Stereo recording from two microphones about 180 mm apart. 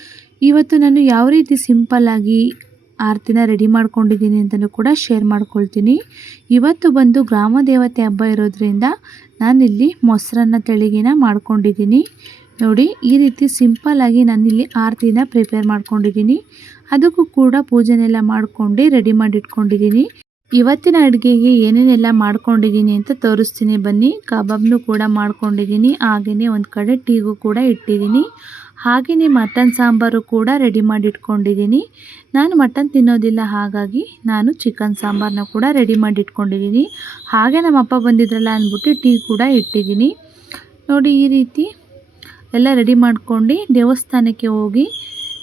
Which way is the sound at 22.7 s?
15° right (ahead or behind).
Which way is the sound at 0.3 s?
15° right (ahead or behind).